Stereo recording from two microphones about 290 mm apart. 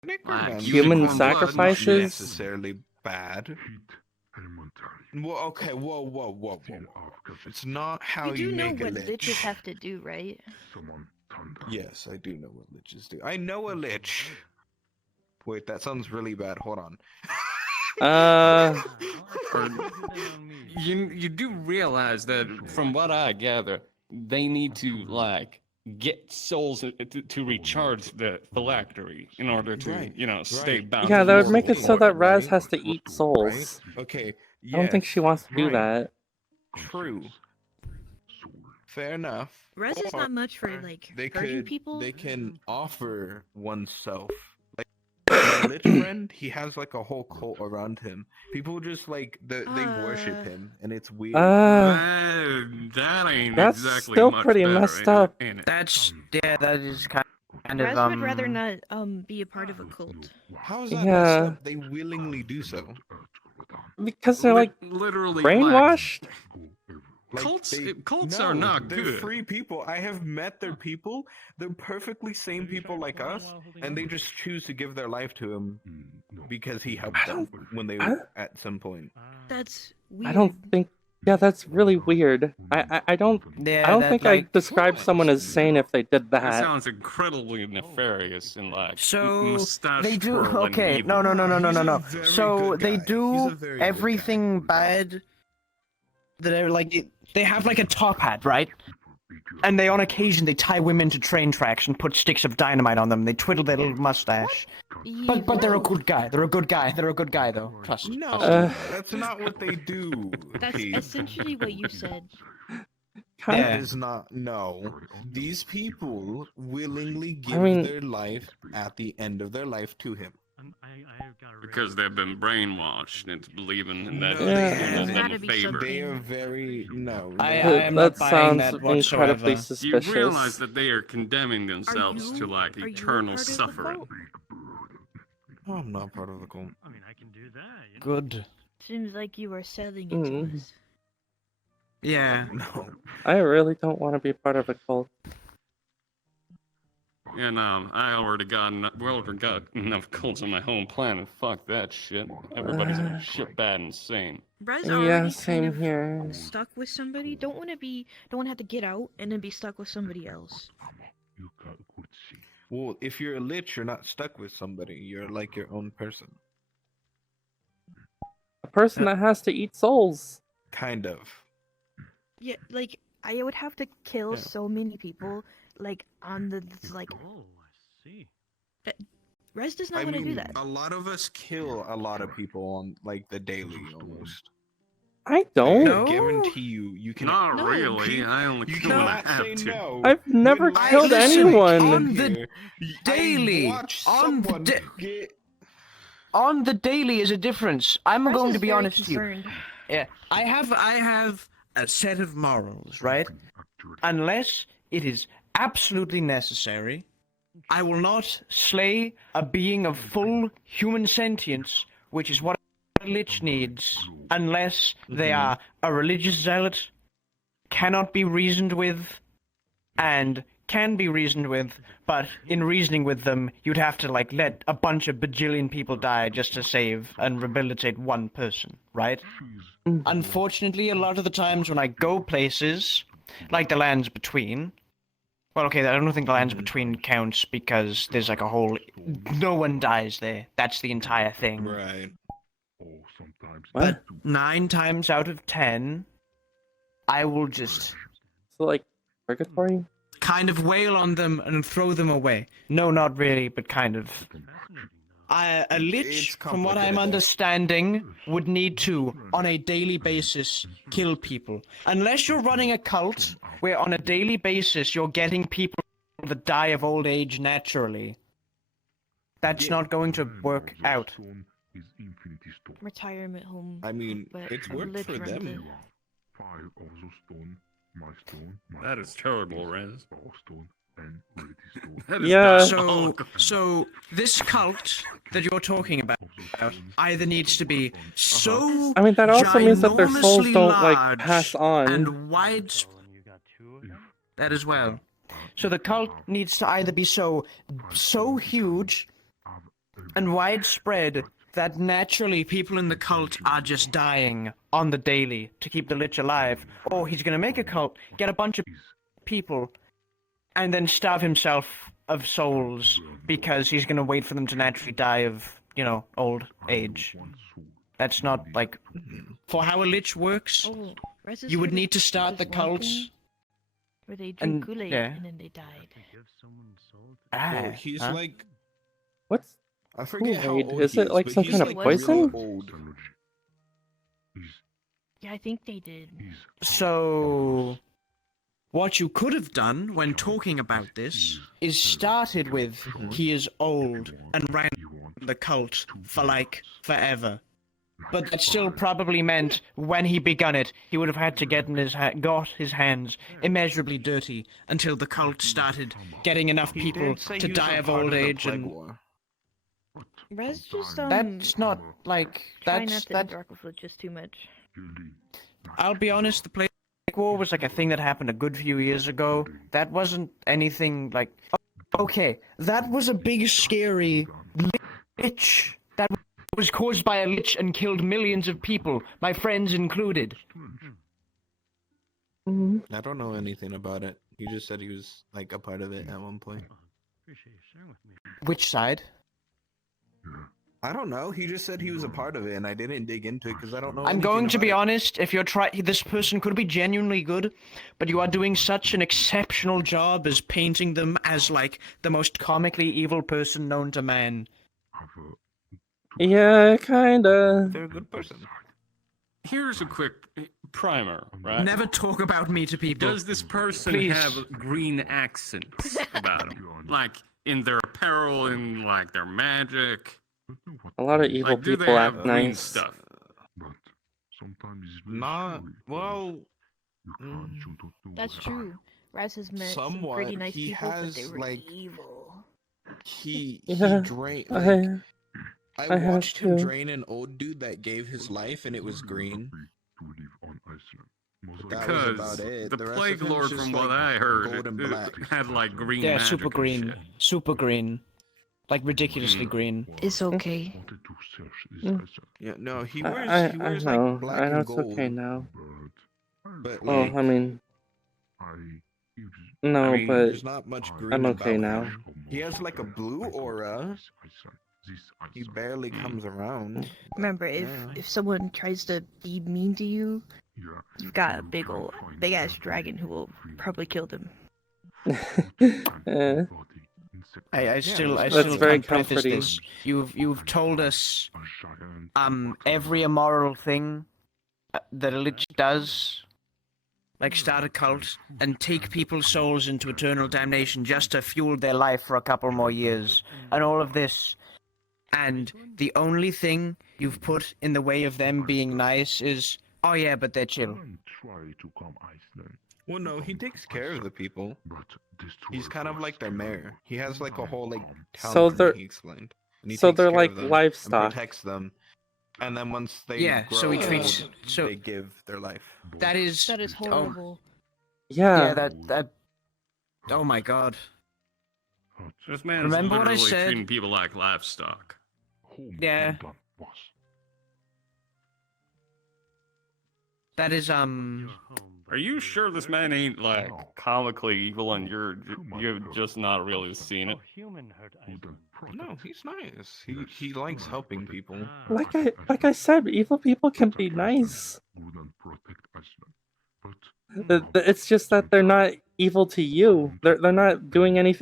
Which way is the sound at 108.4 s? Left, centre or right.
Centre.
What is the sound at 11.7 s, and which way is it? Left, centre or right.
Speech, centre.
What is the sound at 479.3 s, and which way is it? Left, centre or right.
Speech, left.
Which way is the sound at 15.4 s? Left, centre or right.
Centre.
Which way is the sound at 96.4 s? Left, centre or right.
Left.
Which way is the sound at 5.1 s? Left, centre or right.
Centre.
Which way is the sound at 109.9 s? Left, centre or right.
Centre.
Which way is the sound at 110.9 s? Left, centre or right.
Left.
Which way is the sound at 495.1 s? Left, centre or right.
Left.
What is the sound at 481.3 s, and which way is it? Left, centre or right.
Speech, right.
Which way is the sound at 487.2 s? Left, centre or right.
Left.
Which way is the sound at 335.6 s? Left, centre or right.
Centre.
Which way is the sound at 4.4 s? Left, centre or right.
Right.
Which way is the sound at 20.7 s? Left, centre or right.
Right.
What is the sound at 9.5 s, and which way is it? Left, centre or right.
Speech, centre.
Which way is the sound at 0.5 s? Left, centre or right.
Centre.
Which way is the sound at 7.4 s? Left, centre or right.
Centre.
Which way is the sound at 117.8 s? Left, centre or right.
Centre.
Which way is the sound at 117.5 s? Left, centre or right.
Centre.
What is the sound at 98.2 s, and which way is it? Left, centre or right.
Speech, centre.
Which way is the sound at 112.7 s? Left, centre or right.
Centre.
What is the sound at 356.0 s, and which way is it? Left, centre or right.
Speech, left.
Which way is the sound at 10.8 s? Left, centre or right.
Right.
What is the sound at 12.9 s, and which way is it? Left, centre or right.
Speech, centre.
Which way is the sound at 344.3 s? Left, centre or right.
Left.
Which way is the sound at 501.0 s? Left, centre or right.
Right.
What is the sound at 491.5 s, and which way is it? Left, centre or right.
Speech, centre.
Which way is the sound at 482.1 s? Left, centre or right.
Left.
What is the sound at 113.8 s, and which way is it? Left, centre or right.
Speech, centre.